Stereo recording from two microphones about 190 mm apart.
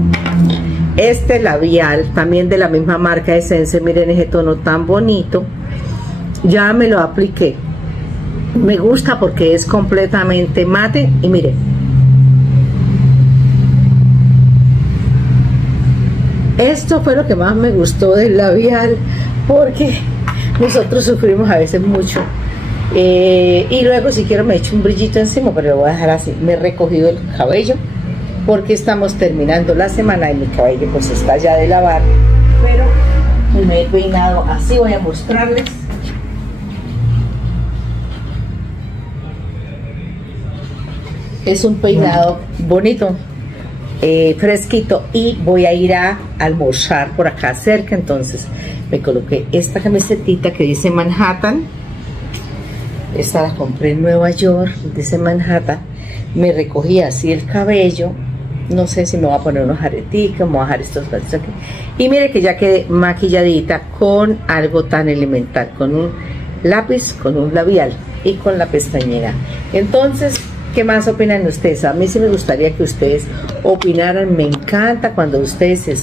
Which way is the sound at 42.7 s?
5° right (ahead or behind).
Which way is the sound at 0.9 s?
10° right (ahead or behind).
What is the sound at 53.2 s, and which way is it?
Speech, 5° right (ahead or behind).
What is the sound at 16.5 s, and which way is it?
Speech, 20° right (ahead or behind).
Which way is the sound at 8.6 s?
10° right (ahead or behind).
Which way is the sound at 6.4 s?
10° right (ahead or behind).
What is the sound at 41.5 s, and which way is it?
A woman's voice, 25° right (ahead or behind).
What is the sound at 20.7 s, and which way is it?
Speech, 10° right (ahead or behind).